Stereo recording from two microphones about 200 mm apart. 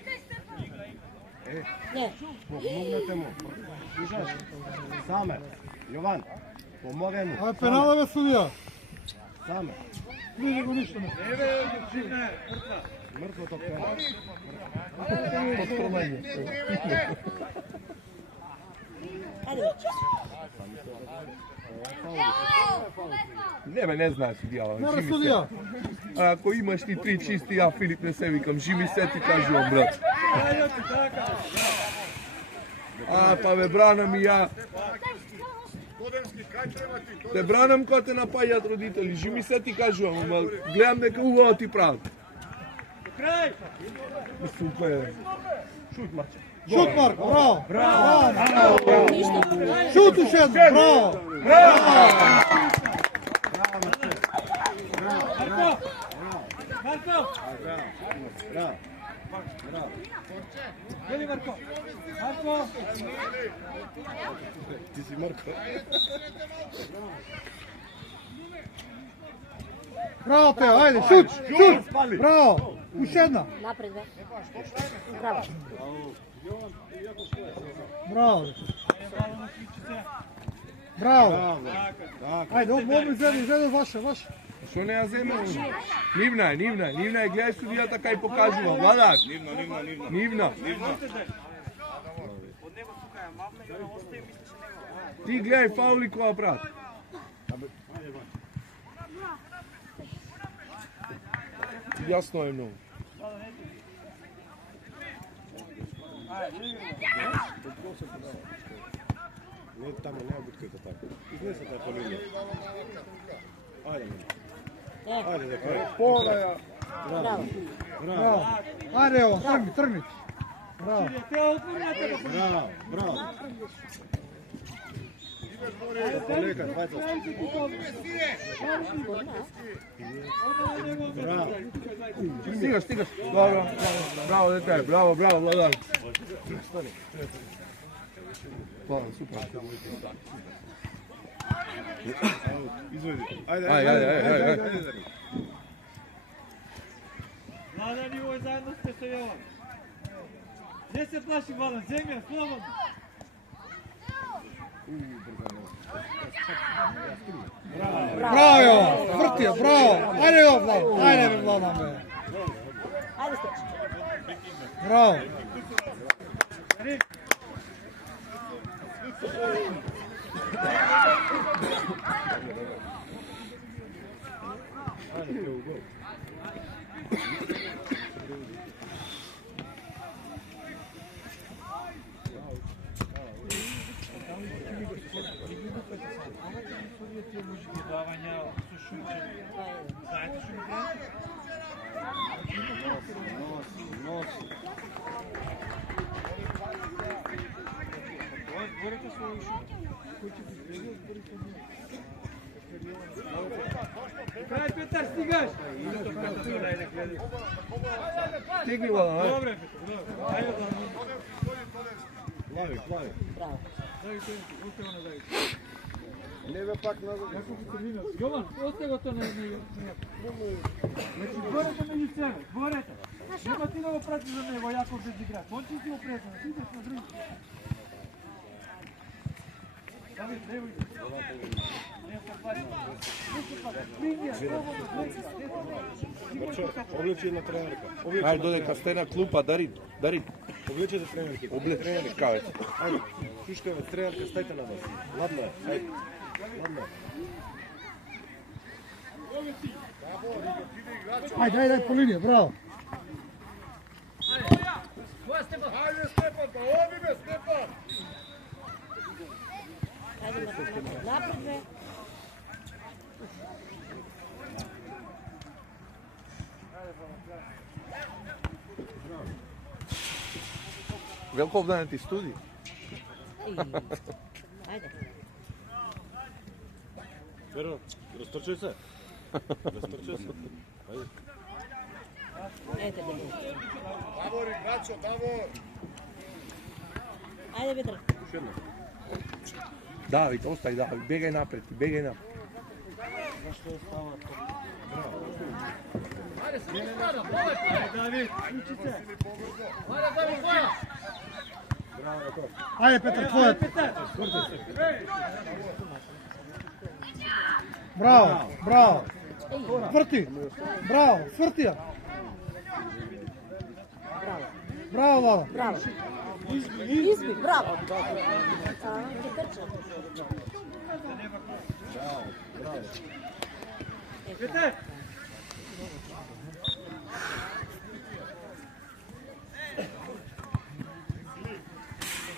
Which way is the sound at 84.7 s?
70° right (ahead or behind).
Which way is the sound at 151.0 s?
45° left (ahead or behind).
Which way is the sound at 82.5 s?
45° left (ahead or behind).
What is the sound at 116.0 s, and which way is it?
A man's voice, 50° left (ahead or behind).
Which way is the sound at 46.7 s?
35° left (ahead or behind).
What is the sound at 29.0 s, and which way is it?
Speech, 50° right (ahead or behind).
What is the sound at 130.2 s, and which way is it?
Speech, 25° left (ahead or behind).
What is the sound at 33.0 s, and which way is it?
A man's voice, 75° right (ahead or behind).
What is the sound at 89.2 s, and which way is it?
A man's voice, 55° right (ahead or behind).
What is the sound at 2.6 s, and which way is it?
Speech, 25° right (ahead or behind).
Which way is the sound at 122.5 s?
70° right (ahead or behind).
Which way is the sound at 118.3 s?
50° left (ahead or behind).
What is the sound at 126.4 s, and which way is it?
Speech, 65° right (ahead or behind).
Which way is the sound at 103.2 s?
10° left (ahead or behind).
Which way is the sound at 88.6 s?
85° right.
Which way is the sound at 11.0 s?
60° left (ahead or behind).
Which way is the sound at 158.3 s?
60° left (ahead or behind).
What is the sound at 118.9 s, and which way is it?
Speech, 55° left (ahead or behind).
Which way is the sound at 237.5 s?
35° right (ahead or behind).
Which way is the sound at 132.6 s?
65° right (ahead or behind).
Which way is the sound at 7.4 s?
30° left (ahead or behind).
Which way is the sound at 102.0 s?
40° right (ahead or behind).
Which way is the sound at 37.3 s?
75° right (ahead or behind).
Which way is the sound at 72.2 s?
45° left (ahead or behind).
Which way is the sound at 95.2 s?
75° right (ahead or behind).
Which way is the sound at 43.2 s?
50° left (ahead or behind).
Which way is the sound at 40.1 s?
55° right (ahead or behind).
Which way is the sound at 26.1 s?
55° right (ahead or behind).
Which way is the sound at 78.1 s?
55° left (ahead or behind).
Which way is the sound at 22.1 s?
45° left (ahead or behind).